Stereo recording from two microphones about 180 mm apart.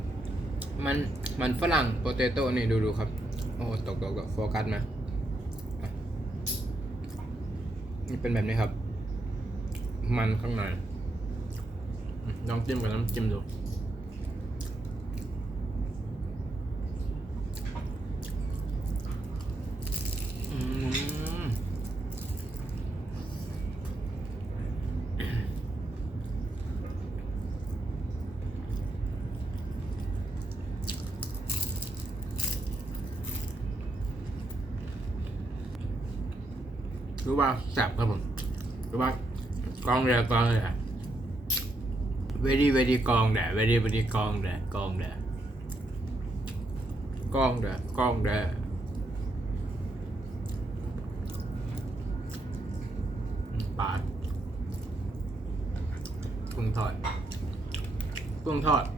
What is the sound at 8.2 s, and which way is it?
Speech, 5° right (ahead or behind).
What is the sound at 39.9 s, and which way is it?
Speech, 5° right (ahead or behind).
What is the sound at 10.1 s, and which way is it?
Speech, 5° right (ahead or behind).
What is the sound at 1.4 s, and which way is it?
Speech, 5° right (ahead or behind).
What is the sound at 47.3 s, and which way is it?
Speech, 5° right (ahead or behind).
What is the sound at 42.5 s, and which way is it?
Speech, 10° right (ahead or behind).